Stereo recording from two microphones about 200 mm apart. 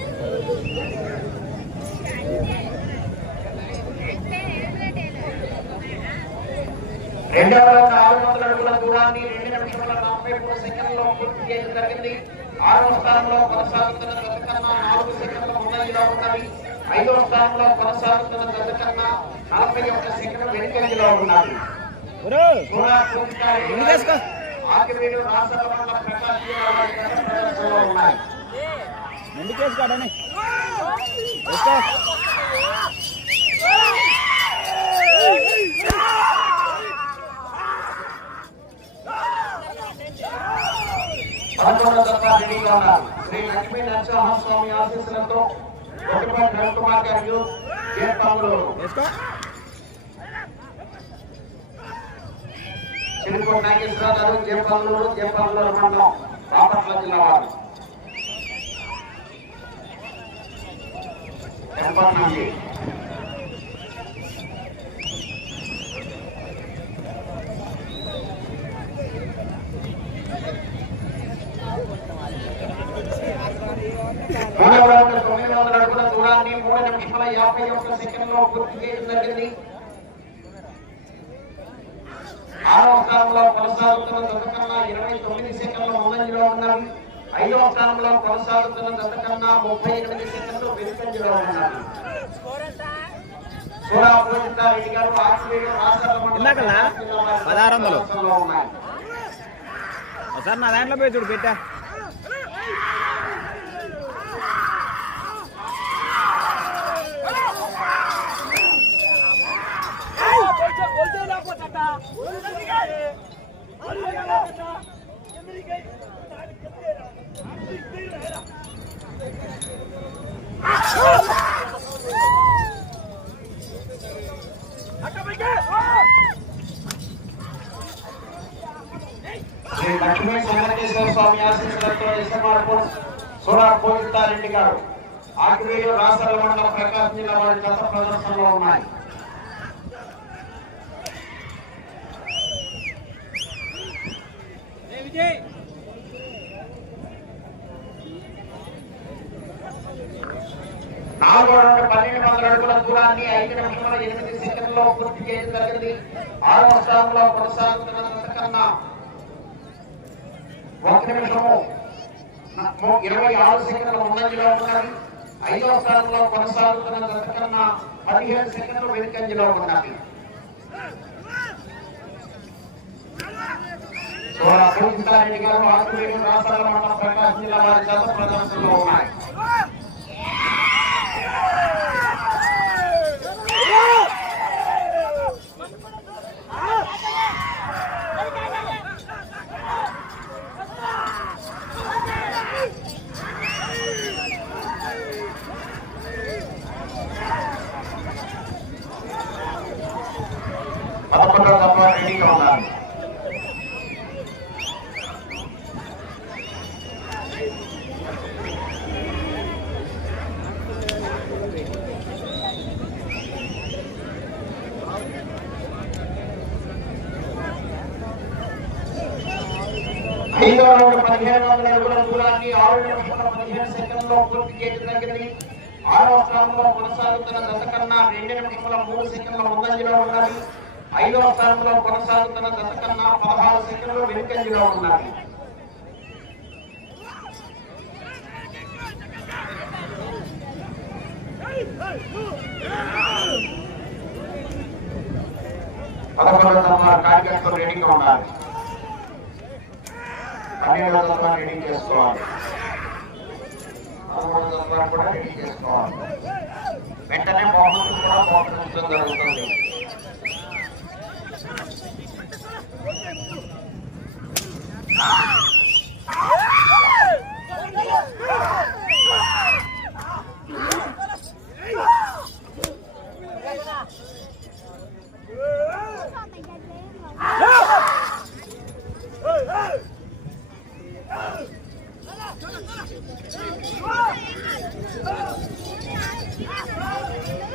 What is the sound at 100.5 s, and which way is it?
Speech, 45° left (ahead or behind).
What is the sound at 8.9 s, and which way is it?
A man's voice, 50° left (ahead or behind).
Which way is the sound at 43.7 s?
60° right (ahead or behind).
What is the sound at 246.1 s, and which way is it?
A man's voice, 55° right (ahead or behind).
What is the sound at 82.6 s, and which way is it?
A man's voice, 55° right (ahead or behind).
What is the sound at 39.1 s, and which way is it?
Shatter, centre (ahead or behind).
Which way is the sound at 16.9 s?
50° left (ahead or behind).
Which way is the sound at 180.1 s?
5° left (ahead or behind).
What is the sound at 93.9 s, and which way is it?
A man's voice, 60° right (ahead or behind).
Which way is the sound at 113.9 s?
5° left (ahead or behind).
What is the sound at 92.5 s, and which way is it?
Vehicle, 10° left (ahead or behind).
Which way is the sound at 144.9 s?
50° right (ahead or behind).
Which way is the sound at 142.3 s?
Centre (ahead or behind).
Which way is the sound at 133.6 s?
35° left (ahead or behind).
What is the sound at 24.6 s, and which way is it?
A man's voice, 50° left (ahead or behind).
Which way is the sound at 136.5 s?
45° left (ahead or behind).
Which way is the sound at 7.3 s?
50° left (ahead or behind).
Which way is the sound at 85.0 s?
55° right (ahead or behind).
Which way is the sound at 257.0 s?
55° right (ahead or behind).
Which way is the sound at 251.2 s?
55° right (ahead or behind).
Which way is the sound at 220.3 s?
55° right (ahead or behind).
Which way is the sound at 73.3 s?
30° left (ahead or behind).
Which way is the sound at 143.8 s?
Centre (ahead or behind).